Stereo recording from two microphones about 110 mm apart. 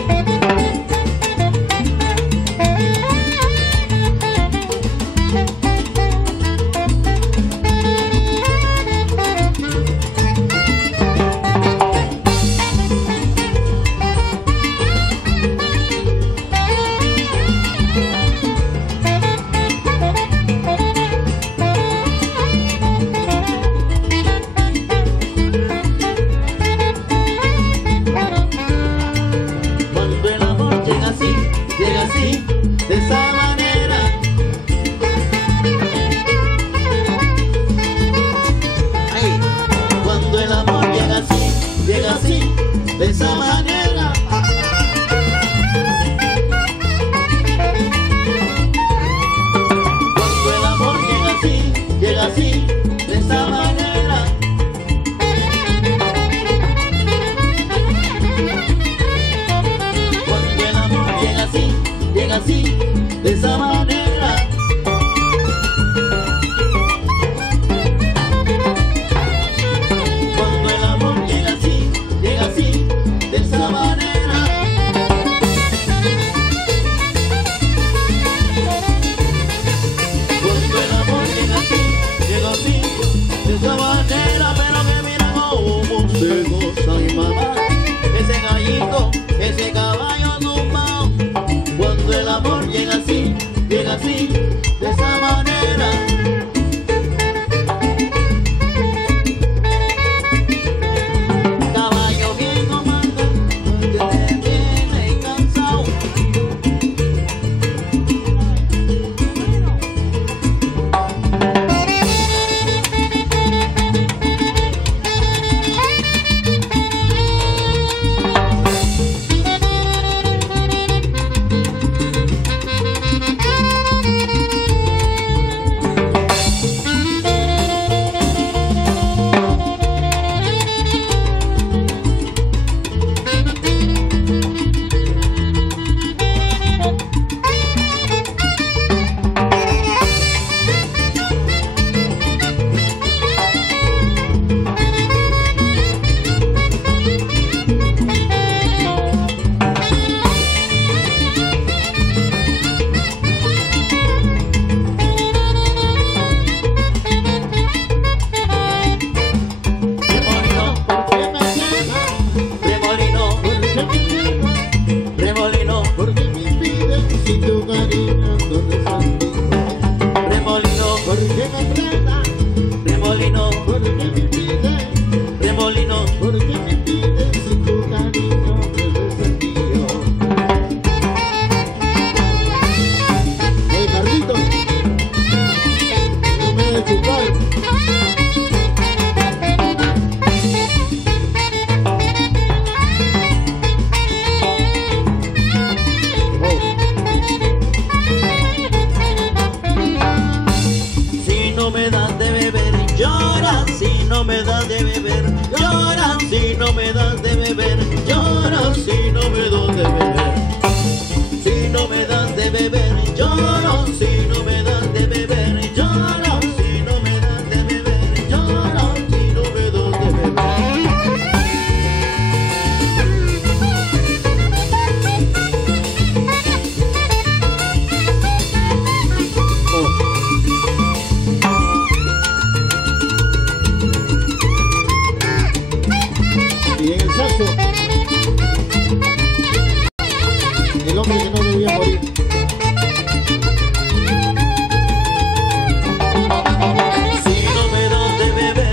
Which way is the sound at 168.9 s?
10° left (ahead or behind).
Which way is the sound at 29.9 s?
45° left (ahead or behind).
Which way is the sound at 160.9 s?
5° left (ahead or behind).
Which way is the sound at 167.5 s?
45° left (ahead or behind).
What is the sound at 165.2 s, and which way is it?
Music, 45° left (ahead or behind).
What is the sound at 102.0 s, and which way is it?
Salsa music, 45° left (ahead or behind).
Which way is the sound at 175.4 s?
45° left (ahead or behind).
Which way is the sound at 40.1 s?
35° left (ahead or behind).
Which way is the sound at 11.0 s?
10° left (ahead or behind).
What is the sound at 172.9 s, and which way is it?
Salsa music, 45° left (ahead or behind).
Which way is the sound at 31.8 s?
45° left (ahead or behind).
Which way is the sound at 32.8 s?
45° left (ahead or behind).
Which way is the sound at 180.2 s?
5° left (ahead or behind).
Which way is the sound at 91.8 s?
45° left (ahead or behind).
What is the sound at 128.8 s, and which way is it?
Music, 5° left (ahead or behind).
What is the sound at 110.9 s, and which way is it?
Music, 5° left (ahead or behind).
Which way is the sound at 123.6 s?
20° right (ahead or behind).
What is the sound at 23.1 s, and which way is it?
Music, 15° right (ahead or behind).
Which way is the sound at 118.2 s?
5° left (ahead or behind).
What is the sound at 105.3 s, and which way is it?
Music, 45° left (ahead or behind).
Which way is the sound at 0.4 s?
5° left (ahead or behind).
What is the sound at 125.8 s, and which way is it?
Music, 5° left (ahead or behind).